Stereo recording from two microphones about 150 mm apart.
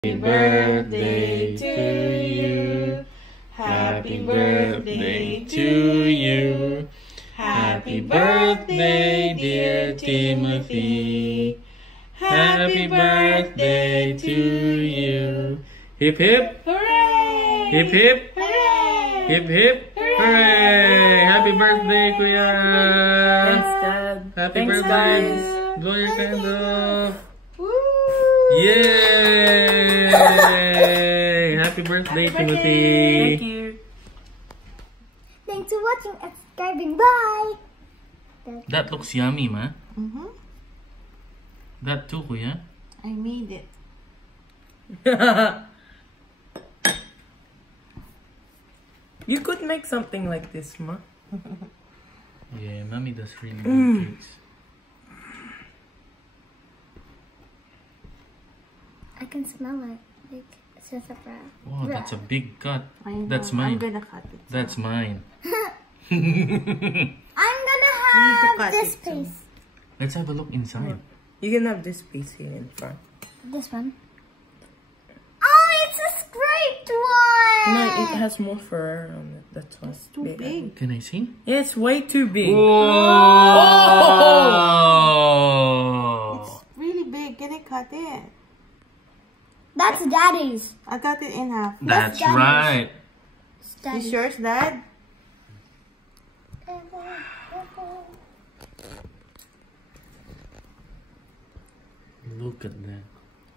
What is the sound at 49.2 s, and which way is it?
Speech, 20° left (ahead or behind).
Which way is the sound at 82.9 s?
10° right (ahead or behind).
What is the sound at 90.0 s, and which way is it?
A child's voice, 35° right (ahead or behind).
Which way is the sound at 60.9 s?
10° right (ahead or behind).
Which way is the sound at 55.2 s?
5° left (ahead or behind).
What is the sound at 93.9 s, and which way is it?
A child's voice, 35° right (ahead or behind).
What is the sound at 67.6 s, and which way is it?
Baby cry, 35° right (ahead or behind).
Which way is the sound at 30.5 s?
20° right (ahead or behind).